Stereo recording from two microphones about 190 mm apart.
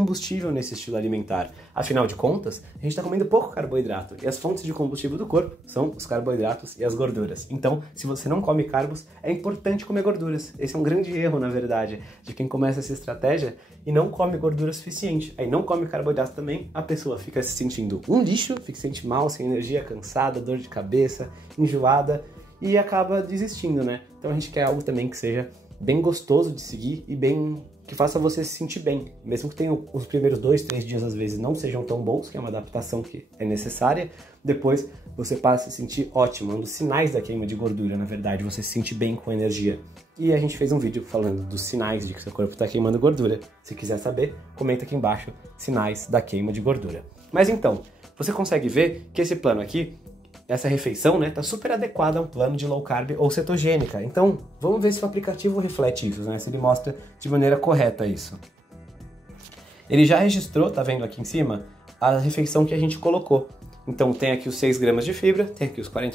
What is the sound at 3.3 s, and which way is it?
Speech, 5° right (ahead or behind).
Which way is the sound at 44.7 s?
15° right (ahead or behind).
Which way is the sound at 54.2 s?
20° left (ahead or behind).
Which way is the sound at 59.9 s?
Centre (ahead or behind).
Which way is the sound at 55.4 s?
30° left (ahead or behind).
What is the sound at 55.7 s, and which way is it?
Speech, 10° left (ahead or behind).